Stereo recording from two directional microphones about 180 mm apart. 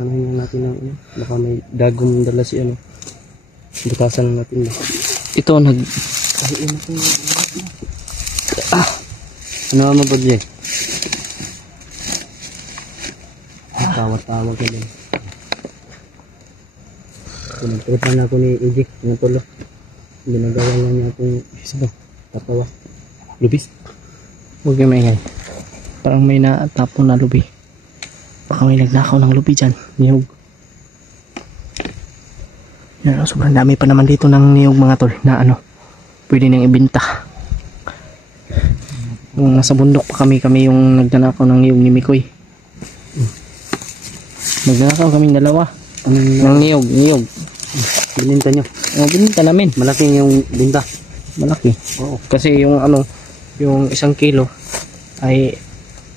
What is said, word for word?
Ano natin ng ano? Baka may dagong dala si ano. Butasan natin ba? Ito nag... Ay, natin. Ah! Ano naman po dyan? Ah. Tawag-tawag ka din. Pinagtripan ako ni Ejik ng tulo. Ginagawa lang niya akong isa tatawa. Lubis? Huwag yung maingay. Parang may natapon na lubi. Baka may nagnakaw ng lubi dyan. Niyog. Yan, sobrang dami pa naman dito ng niyog mga tol. Na ano, pwede nang ibenta. Nung nasa bundok pa kami, kami yung nagnanakaw ng niyog ni Mikoy. Nagnanakaw kaming dalawa. Ng niyog, niyog. Bininta nyo? O, bininta namin. Malaki yung binta? Malaki. Oo. Kasi yung ano, yung isang kilo ay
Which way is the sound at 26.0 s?
50° right (ahead or behind).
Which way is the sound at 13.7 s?
55° right (ahead or behind).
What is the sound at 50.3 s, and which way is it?
Speech, 45° right (ahead or behind).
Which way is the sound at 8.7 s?
20° left (ahead or behind).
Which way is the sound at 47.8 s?
45° right (ahead or behind).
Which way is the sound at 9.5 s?
50° right (ahead or behind).